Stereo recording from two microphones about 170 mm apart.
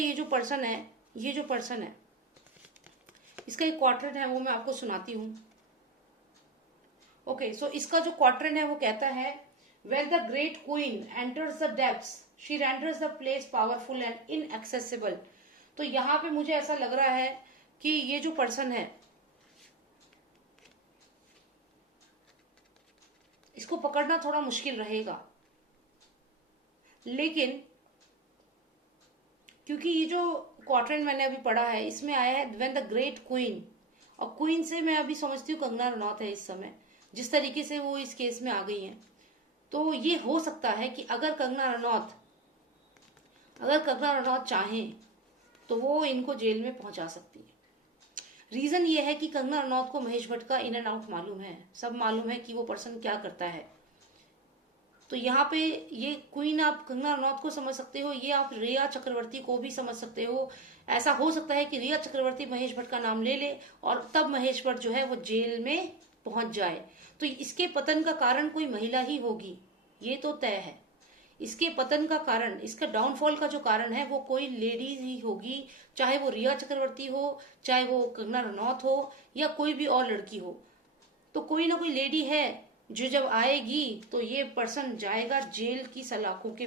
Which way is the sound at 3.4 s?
50° right (ahead or behind).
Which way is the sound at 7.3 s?
50° right (ahead or behind).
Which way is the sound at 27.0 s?
55° right (ahead or behind).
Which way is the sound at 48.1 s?
50° right (ahead or behind).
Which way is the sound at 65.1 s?
55° right (ahead or behind).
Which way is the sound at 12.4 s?
45° right (ahead or behind).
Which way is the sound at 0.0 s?
50° right (ahead or behind).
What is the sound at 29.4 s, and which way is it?
Speech, 50° right (ahead or behind).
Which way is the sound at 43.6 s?
50° right (ahead or behind).